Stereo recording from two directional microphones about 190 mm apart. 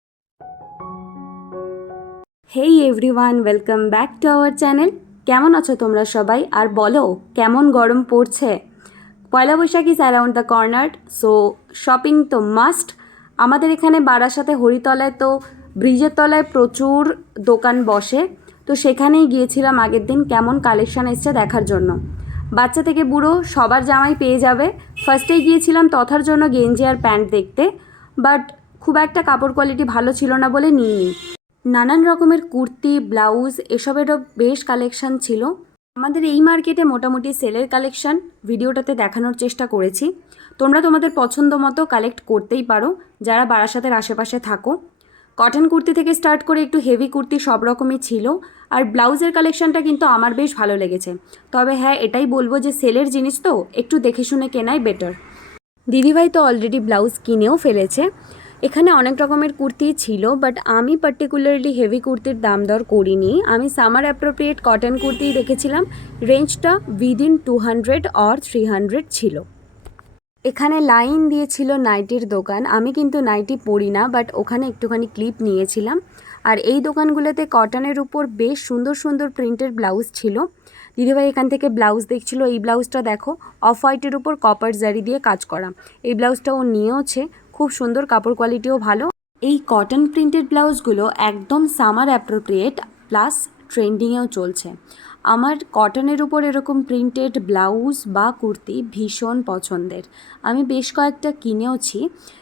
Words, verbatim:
Hey everyone, welcome back to our channel. কেমন আছো তোমরা সবাই? আর বলো কেমন গরম পড়ছে? পয়লা Boishakh is around the corner, so shopping তো মাস্ট। আমাদের এখানে বারাসাতে হরিতলায় তো ব্রিজের তলায় প্রচুর দোকান বসে, তো সেখানেই গিয়েছিলাম আগের দিন কেমন কালেকশান এসছে দেখার জন্য। বাচ্চা থেকে বুড়ো সবার জামাই পেয়ে যাবে। ফার্স্টেই গিয়েছিলাম তথার জন্য গেঞ্জি আর প্যান্ট দেখতে, বাট খুব একটা কাপড় কোয়ালিটি ভালো ছিল না বলে নিইনি। নানান রকমের কুর্তি, ব্লাউজ এসবেরও বেশ কালেকশান ছিল। আমাদের এই মার্কেটে মোটামুটি সেলের কালেকশান ভিডিওটাতে দেখানোর চেষ্টা করেছি। তোমরা তোমাদের পছন্দ মতো কালেক্ট করতেই পারো যারা বারাসাতের আশেপাশে থাকো। কটন কুর্তি থেকে স্টার্ট করে একটু হেভি কুর্তি সব রকমই ছিল। আর ব্লাউজের কালেকশানটা কিন্তু আমার বেশ ভালো লেগেছে। তবে হ্যাঁ, এটাই বলবো যে সেলের জিনিস তো একটু দেখে শুনে কেনাই বেটার। দিদিভাই তো অলরেডি ব্লাউজ কিনেও ফেলেছে। এখানে অনেক রকমের কুর্তি ছিল, বাট আমি পার্টিকুলারলি হেভি কুর্তির দাম দর করিনি। আমি সামার অ্যাপ্রোপ্রিয়েট কটন কুর্তি দেখেছিলাম, রেঞ্জটা within two hundred or three hundred ছিল। এখানে লাইন দিয়েছিল নাইটির দোকান। আমি কিন্তু নাইটি পরি না, বাট ওখানে একটুখানি ক্লিপ নিয়েছিলাম। আর এই দোকানগুলোতে কটনের উপর বেশ সুন্দর সুন্দর প্রিন্টের ব্লাউজ ছিল। দিদিভাই এখান থেকে ব্লাউজ দেখছিল। এই ব্লাউজটা দেখো, অফ হোয়াইটের উপর কপার জারি দিয়ে কাজ করা। এই ব্লাউজটা ও নিয়েওছে, খুব সুন্দর, কাপড় কোয়ালিটিও ভালো। এই কটন প্রিন্টেড ব্লাউজগুলো একদম সামার অ্যাপ্রোপ্রিয়েট প্লাস ট্রেন্ডিংয়েও চলছে। আমার কটনের উপর এরকম প্রিন্টেড ব্লাউজ বা কুর্তি ভীষণ পছন্দের। আমি বেশ কয়েকটা কিনেওছি।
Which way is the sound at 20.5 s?
20° left (ahead or behind).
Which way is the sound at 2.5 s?
30° left (ahead or behind).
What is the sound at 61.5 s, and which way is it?
A woman's voice, 30° left (ahead or behind).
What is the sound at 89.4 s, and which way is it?
Speech, 35° left (ahead or behind).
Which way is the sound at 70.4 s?
15° left (ahead or behind).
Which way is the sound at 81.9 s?
15° left (ahead or behind).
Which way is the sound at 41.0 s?
30° left (ahead or behind).